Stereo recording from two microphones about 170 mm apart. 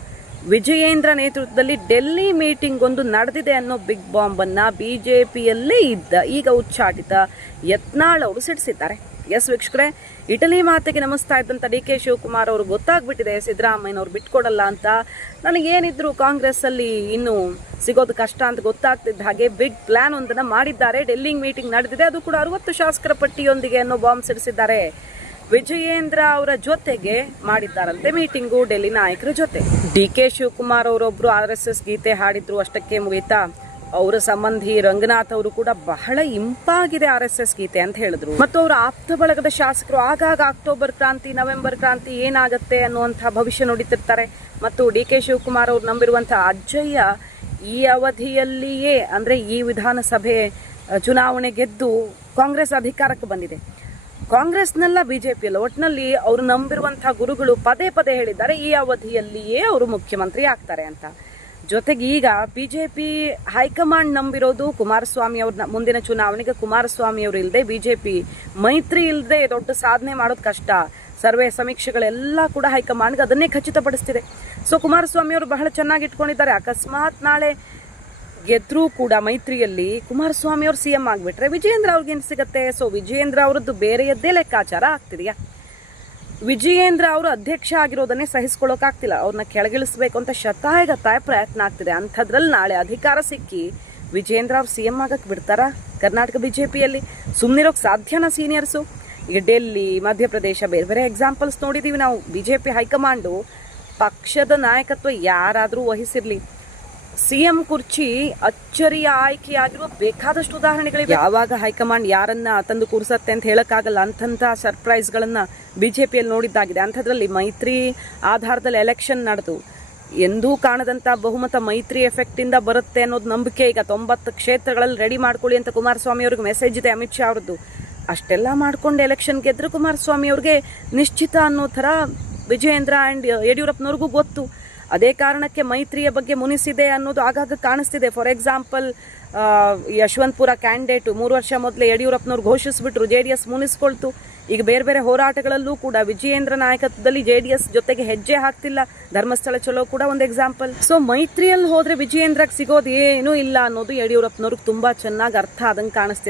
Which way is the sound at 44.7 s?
20° right (ahead or behind).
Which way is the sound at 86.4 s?
20° right (ahead or behind).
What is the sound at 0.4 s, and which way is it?
Speech, 15° right (ahead or behind).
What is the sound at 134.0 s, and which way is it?
Speech, 15° right (ahead or behind).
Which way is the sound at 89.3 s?
15° right (ahead or behind).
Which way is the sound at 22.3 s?
15° right (ahead or behind).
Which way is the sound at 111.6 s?
20° right (ahead or behind).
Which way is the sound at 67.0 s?
20° right (ahead or behind).